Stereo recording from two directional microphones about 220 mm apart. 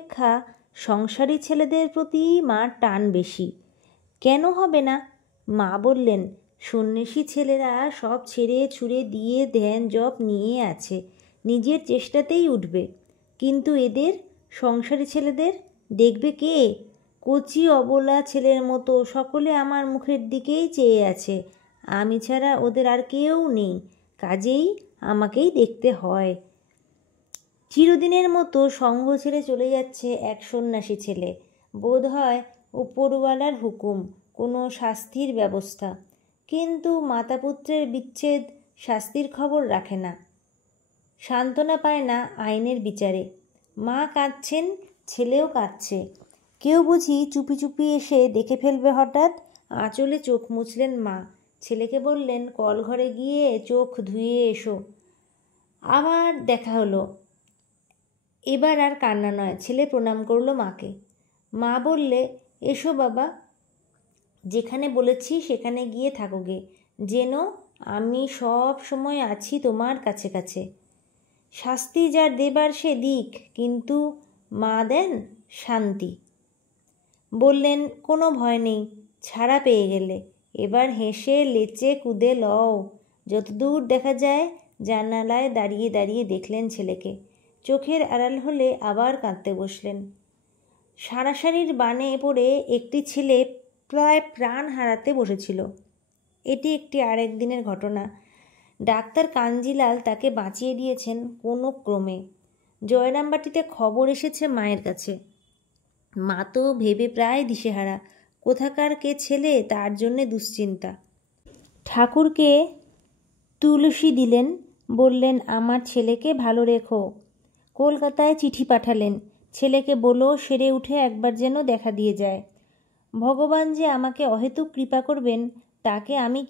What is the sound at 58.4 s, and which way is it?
Speech, 45° left (ahead or behind).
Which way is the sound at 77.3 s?
40° left (ahead or behind).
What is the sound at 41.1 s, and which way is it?
Speech, 35° left (ahead or behind).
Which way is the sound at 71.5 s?
45° left (ahead or behind).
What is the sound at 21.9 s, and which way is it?
A woman's voice, 55° left (ahead or behind).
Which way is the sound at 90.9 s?
45° left (ahead or behind).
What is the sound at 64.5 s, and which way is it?
A woman's voice, 45° left (ahead or behind).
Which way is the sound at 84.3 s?
40° left (ahead or behind).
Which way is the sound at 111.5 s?
35° left (ahead or behind).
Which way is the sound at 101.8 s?
40° left (ahead or behind).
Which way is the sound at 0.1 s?
50° left (ahead or behind).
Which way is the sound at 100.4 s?
25° left (ahead or behind).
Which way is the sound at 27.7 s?
55° left (ahead or behind).